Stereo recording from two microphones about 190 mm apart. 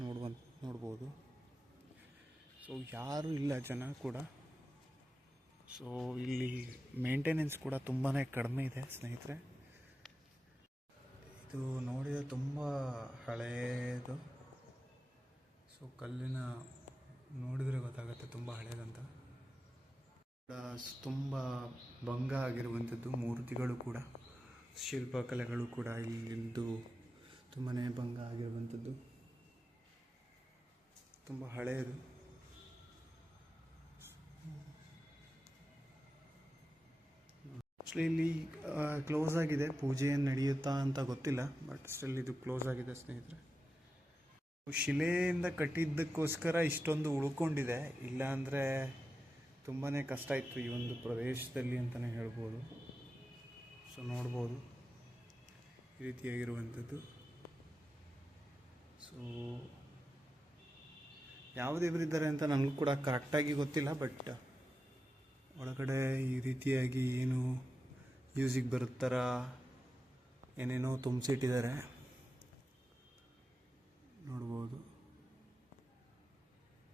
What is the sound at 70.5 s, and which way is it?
Mantra, 10° right (ahead or behind).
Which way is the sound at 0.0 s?
25° right (ahead or behind).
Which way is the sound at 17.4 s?
5° right (ahead or behind).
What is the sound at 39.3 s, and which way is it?
A man's voice, 15° right (ahead or behind).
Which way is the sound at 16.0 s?
5° right (ahead or behind).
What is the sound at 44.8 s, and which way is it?
A man's voice, 5° right (ahead or behind).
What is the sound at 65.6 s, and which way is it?
Mantra, 15° right (ahead or behind).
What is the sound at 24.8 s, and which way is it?
A man's voice, centre (ahead or behind).